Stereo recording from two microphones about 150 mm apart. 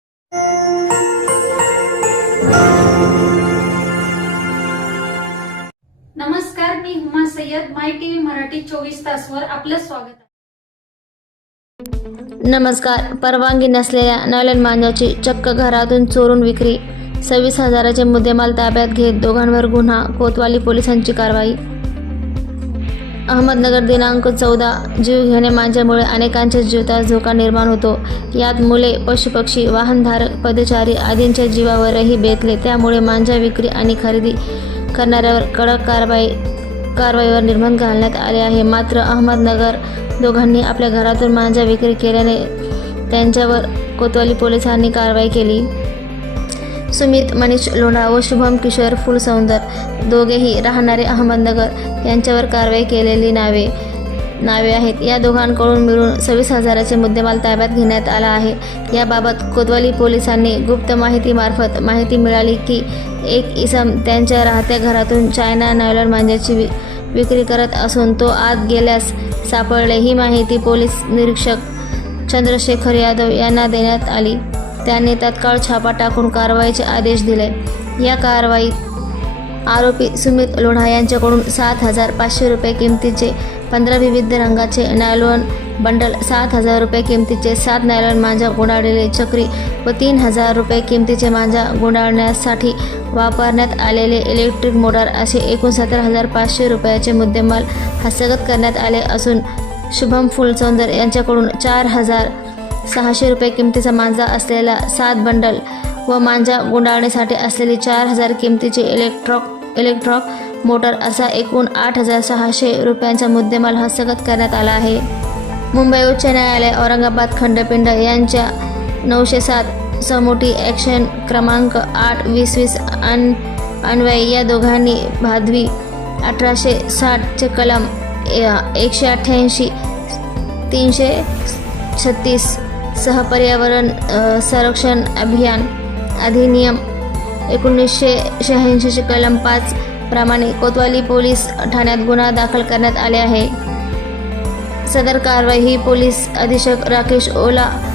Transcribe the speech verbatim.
नमस्कार, मी हुमा सय्यद. माय टीव्ही मराठी चोवीस तासवर आपलं स्वागत आहे. नमस्कार. परवानगी नसलेल्या नॉयलन मांजाची चक्क घरातून चोरून विक्री. सव्वीस हजाराचे मुद्देमाल ताब्यात घेत दोघांवर गुन्हा. कोतवाली पोलिसांची कारवाई. अहमदनगर दिनांक चौदा. जीवघेण्या मांजामुळे अनेकांच्या जीवितास धोका निर्माण होतो. यात मुले, पशुपक्षी, वाहनधारक, पदचारी आदींच्या जीवावरही बेतले. त्यामुळे मांजा विक्री आणि खरेदी करणाऱ्यावर कडक कारवाई कारवाईवर निर्बंध घालण्यात आले आहे. मात्र अहमदनगर दोघांनी आपल्या घरातून मांजा विक्री केल्याने त्यांच्यावर कोतवाली पोलिसांनी कारवाई केली. सुमित मनीष लोंढा व शुभम किशोर फुलसौंदर दोघेही राहणारे अहमदनगर यांच्यावर कारवाई केलेली नावे नावे आहेत. या दोघांकडून मिळून सव्वीस हजाराचे मुद्देमाल ताब्यात घेण्यात आला आहे. याबाबत कोतवाली पोलिसांनी गुप्त माहितीमार्फत माहिती मिळाली की एक इसम त्यांच्या राहत्या घरातून चायना नॉयलन मांजाची वि विक्री करत असून तो आत गेल्यास सापडले. ही माहिती पोलीस निरीक्षक चंद्रशेखर यादव यांना देण्यात आली. त्यांनी तत्काळ छापा टाकून कारवाईचे आदेश दिले. या कारवाईत आरोपी सुमित लोढा यांच्याकडून सात हजार पाचशे रुपये किमतीचे पंधरा विविध रंगाचे नायलॉन बंडल, सात हजार रुपये किमतीचे सात नायलॉन मांजा गुंडाळलेले चक्री व तीन हजार रुपये किमतीचे मांजा गुंडाळण्यासाठी वापरण्यात आलेले इलेक्ट्रिक मोटार असे एकूण सतरा हजार पाचशे रुपयाचे मुद्देमाल हस्तगत करण्यात आले असून शुभम फुलसौंदर यांच्याकडून चार हजार सहाशे रुपये किमतीचा मांजा असलेला सात बंडल व मांजा गुंडाळण्यासाठी असलेली चार हजार किमतीची इलेक्ट्रॉक इलेक्ट्रॉक मोटर असा एकूण आठ हजार सहाशे रुपयांचा मुद्देमाल हस्तगत करण्यात आला आहे. मुंबई उच्च न्यायालय औरंगाबाद खंडपीठ यांच्या नऊशे सात समोटी ॲक्शन क्रमांक आठ वीस वीस अन अन्वये या दोघांनी भादवी अठराशे साठचे कलम एकशे अठ्ठ्याऐंशी तीनशे छत्तीस सह पर्यावरण संरक्षण अभियान अधिनियम एकोणीसशे शहाऐंशीचे कलम पाच प्रमाणे कोतवाली पोलीस ठाण्यात गुन्हा दाखल करण्यात आले आहे. सदर कारवाई ही पोलीस अधीक्षक राकेश ओला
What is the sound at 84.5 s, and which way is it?
Speech, 30° left (ahead or behind).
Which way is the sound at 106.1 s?
30° left (ahead or behind).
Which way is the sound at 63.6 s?
30° left (ahead or behind).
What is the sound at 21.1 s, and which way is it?
A woman's voice, 30° left (ahead or behind).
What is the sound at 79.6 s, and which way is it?
A woman's voice, 25° left (ahead or behind).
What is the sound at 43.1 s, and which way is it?
A woman's voice, 35° left (ahead or behind).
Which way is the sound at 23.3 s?
30° left (ahead or behind).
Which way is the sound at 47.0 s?
25° left (ahead or behind).